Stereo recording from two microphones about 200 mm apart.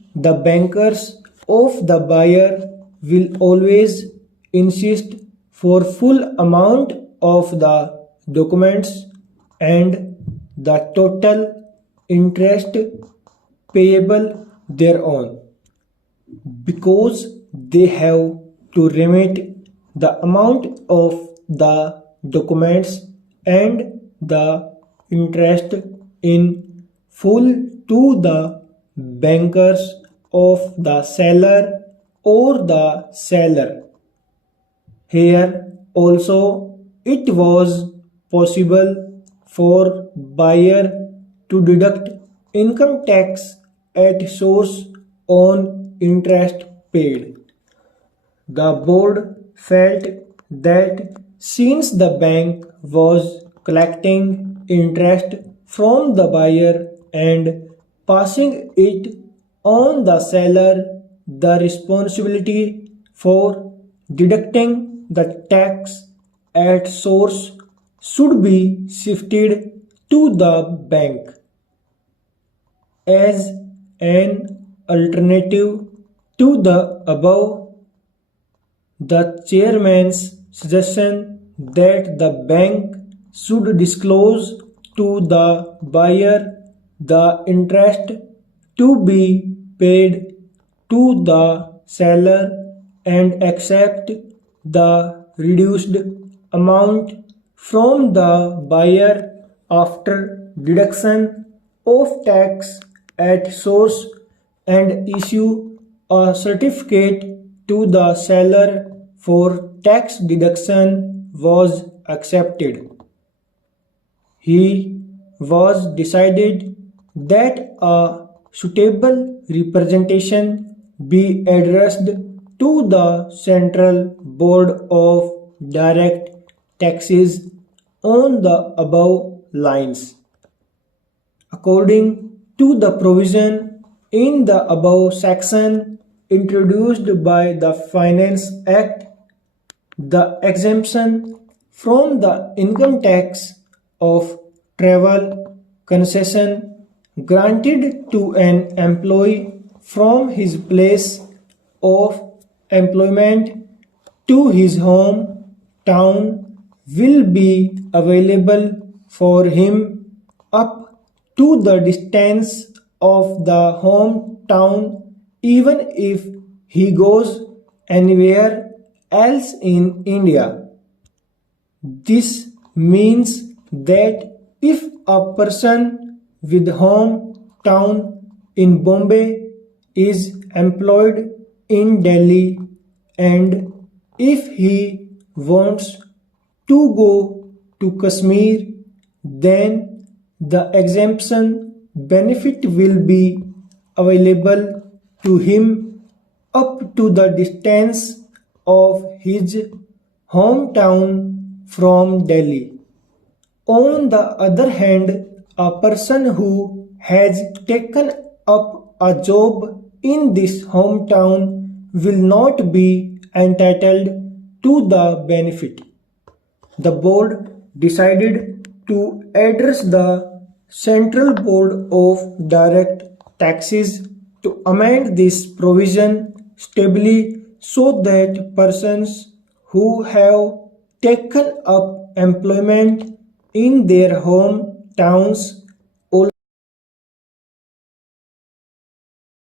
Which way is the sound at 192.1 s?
25° left (ahead or behind).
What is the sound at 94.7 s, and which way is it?
Mantra, 25° left (ahead or behind).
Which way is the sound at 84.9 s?
30° left (ahead or behind).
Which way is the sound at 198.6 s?
30° left (ahead or behind).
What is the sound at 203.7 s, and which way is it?
Speech, 20° left (ahead or behind).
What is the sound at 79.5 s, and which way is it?
Speech, 30° left (ahead or behind).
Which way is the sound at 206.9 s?
25° left (ahead or behind).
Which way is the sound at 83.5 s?
25° left (ahead or behind).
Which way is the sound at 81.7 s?
25° left (ahead or behind).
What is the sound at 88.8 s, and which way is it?
Speech, 25° left (ahead or behind).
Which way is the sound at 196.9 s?
25° left (ahead or behind).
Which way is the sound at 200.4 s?
25° left (ahead or behind).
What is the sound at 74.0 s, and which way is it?
Speech, 30° left (ahead or behind).